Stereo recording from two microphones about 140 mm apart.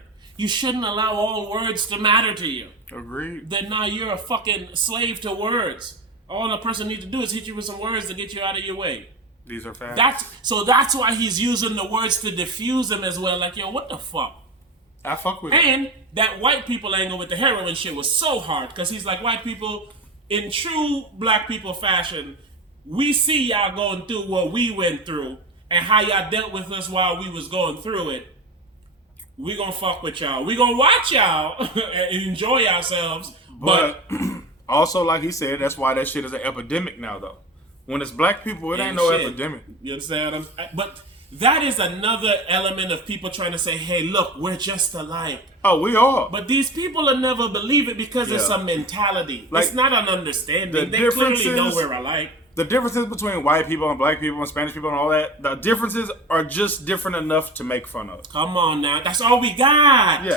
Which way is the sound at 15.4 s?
30° right (ahead or behind).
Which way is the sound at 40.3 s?
40° right (ahead or behind).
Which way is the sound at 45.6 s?
15° left (ahead or behind).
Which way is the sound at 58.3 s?
35° right (ahead or behind).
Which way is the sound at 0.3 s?
35° right (ahead or behind).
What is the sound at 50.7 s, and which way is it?
A man's voice, 10° left (ahead or behind).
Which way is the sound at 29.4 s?
40° right (ahead or behind).